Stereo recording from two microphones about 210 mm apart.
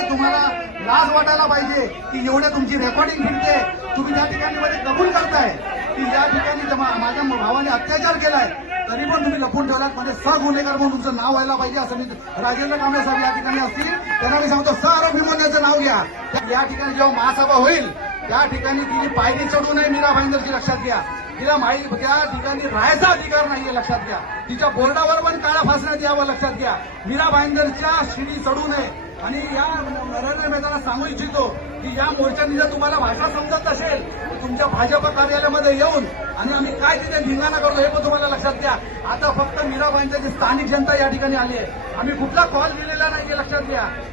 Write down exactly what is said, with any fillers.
तुम्हाला लाज वाटायला पाहिजे की एवढे तुमची रेकॉर्डिंग फिरते, तुम्ही त्या ठिकाणी मध्ये कबूल करताय की या ठिकाणी माझ्या भावाने अत्याचार केलाय, तरी पण तुम्ही लपून ठेवलात. मध्ये सहगुन्हेगार म्हणून तुमचं नाव व्हायला पाहिजे असं मी राजेंद्र कांबळे साहेब या ठिकाणी असतील त्यांना मी सांगतो, सर अभिमन्यूचं नाव घ्या. या ठिकाणी जेव्हा महासभा होईल त्या ठिकाणी तिने पायरी चढू नये मीरा भाईंदरची, लक्षात घ्या. तिला माहिती त्या ठिकाणी राहायचा अधिकार नाहीये, लक्षात घ्या. तिच्या बोर्डावर पण काळा फासण्यात यावं, लक्षात घ्या. मीरा भाईंदरच्या शिडी चढू नये. आणि या नरेंद्र मेहताला सांगू इच्छितो की या मोर्चाने जर तुम्हाला भाषा समजत असेल तर तुमच्या भाजप कार्यालयामध्ये येऊन आणि आम्ही काय तिथे धिंगाणा करतो हे पण तुम्हाला लक्षात घ्या. आता फक्त मीरा भाईंदरची स्थानिक जनता या ठिकाणी आली आहे, आम्ही कुठला कॉल दिलेला नाहीये, लक्षात घ्या.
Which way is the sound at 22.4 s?
10° right (ahead or behind).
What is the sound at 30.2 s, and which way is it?
A man's voice, 10° right (ahead or behind).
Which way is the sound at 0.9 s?
15° right (ahead or behind).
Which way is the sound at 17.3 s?
20° right (ahead or behind).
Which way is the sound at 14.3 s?
10° right (ahead or behind).